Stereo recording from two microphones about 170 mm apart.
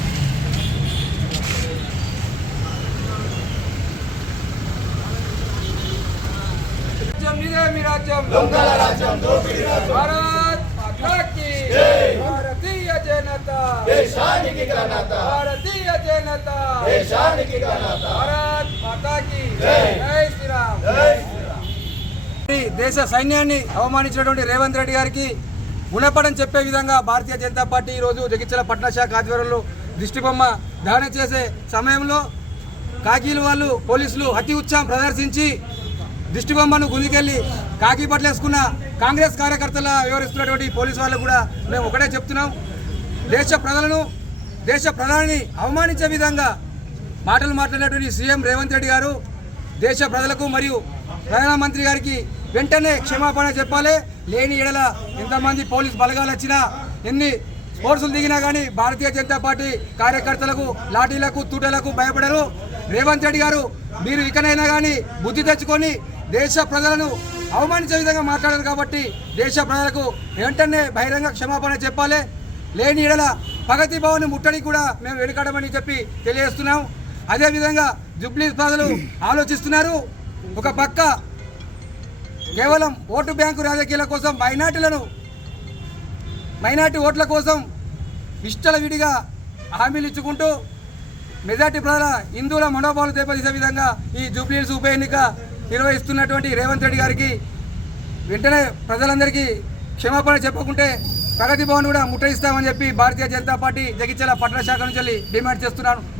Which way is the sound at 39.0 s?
25° left (ahead or behind).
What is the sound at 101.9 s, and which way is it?
A man's voice, 10° left (ahead or behind).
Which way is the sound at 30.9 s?
25° left (ahead or behind).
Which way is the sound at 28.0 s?
25° left (ahead or behind).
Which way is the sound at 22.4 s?
25° left (ahead or behind).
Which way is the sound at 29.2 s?
10° left (ahead or behind).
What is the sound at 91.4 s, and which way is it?
A man's voice, 25° left (ahead or behind).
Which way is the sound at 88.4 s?
25° left (ahead or behind).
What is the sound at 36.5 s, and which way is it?
Speech, 25° left (ahead or behind).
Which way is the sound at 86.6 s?
25° left (ahead or behind).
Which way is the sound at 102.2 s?
25° left (ahead or behind).